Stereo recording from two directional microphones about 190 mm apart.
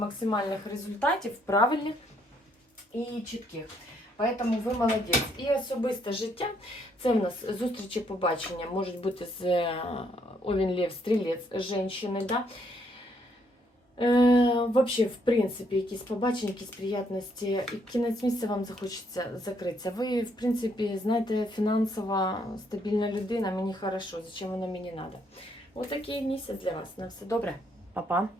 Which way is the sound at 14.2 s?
25° left (ahead or behind).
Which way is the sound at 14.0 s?
25° left (ahead or behind).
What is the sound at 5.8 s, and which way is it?
Speech, 30° left (ahead or behind).